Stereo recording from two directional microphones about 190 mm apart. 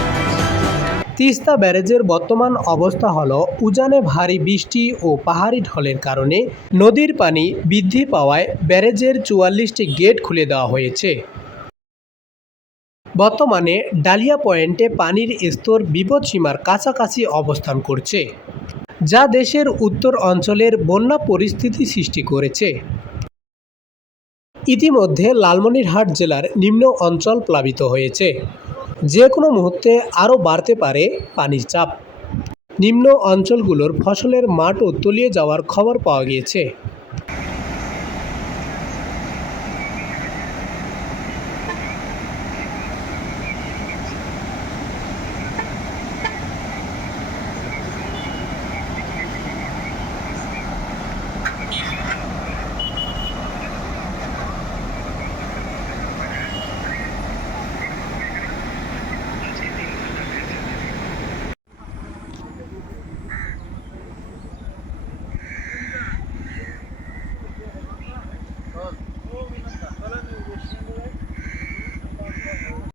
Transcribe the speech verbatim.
তিস্তা ব্যারেজের বর্তমান অবস্থা হলো উজানে ভারী বৃষ্টি ও পাহাড়ি ঢলের কারণে নদীর পানি বৃদ্ধি পাওয়ায় ব্যারেজের চুয়াল্লিশটি গেট খুলে দেওয়া হয়েছে। বর্তমানে ডালিয়া পয়েন্টে পানির স্তর বিপদসীমার কাছাকাছি অবস্থান করছে, যা দেশের উত্তর অঞ্চলের বন্যা পরিস্থিতি সৃষ্টি করেছে। ইতিমধ্যে লালমনিরহাট জেলার নিম্ন অঞ্চল প্লাবিত হয়েছে। যে কোনো মুহূর্তে আরও বাড়তে পারে পানির চাপ। নিম্ন অঞ্চলগুলোর ফসলের মাঠও তলিয়ে যাওয়ার খবর পাওয়া গিয়েছে।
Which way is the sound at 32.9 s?
35° left (ahead or behind).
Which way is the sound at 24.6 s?
35° left (ahead or behind).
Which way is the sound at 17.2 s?
25° left (ahead or behind).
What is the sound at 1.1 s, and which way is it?
Speech, 40° left (ahead or behind).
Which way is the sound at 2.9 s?
15° left (ahead or behind).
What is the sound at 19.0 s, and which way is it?
Speech, 40° left (ahead or behind).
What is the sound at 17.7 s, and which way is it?
Speech, 35° left (ahead or behind).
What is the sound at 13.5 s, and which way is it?
Speech, 35° left (ahead or behind).